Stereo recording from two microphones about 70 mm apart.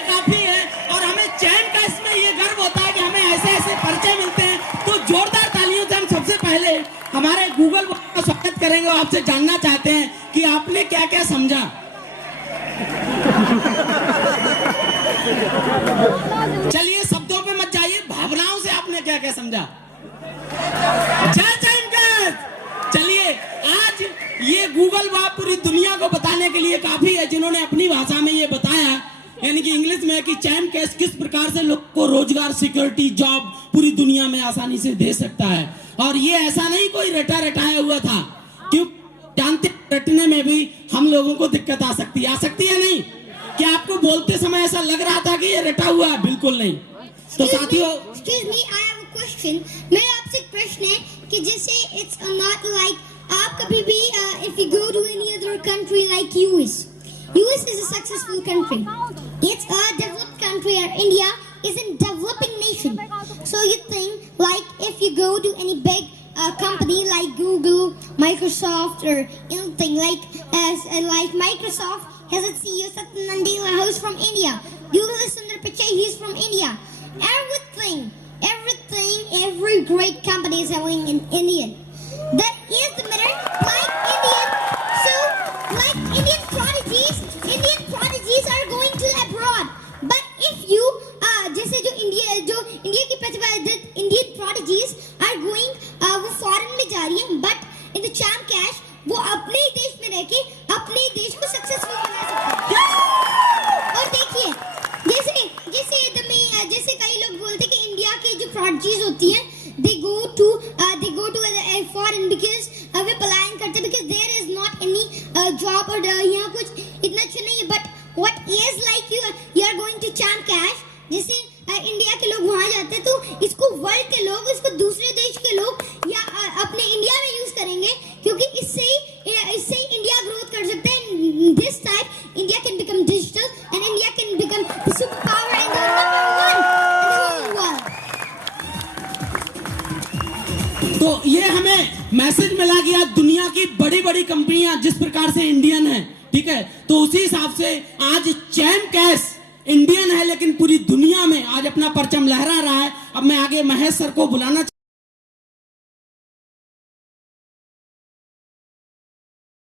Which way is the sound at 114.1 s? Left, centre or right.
Right.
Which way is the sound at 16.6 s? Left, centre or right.
Right.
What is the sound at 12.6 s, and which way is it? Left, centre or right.
Chatter, right.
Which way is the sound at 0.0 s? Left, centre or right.
Right.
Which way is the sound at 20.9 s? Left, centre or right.
Right.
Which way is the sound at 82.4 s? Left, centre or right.
Right.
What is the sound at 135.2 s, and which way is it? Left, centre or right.
Music, right.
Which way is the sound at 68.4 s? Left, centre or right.
Right.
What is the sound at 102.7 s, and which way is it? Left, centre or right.
Crowd, right.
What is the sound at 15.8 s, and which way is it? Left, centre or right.
Speech, left.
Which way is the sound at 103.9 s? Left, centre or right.
Right.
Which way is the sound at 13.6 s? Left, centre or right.
Right.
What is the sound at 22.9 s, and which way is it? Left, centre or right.
A man's voice, right.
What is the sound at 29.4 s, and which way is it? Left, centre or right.
Music, right.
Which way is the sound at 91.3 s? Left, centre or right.
Right.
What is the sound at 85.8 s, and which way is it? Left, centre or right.
Music, right.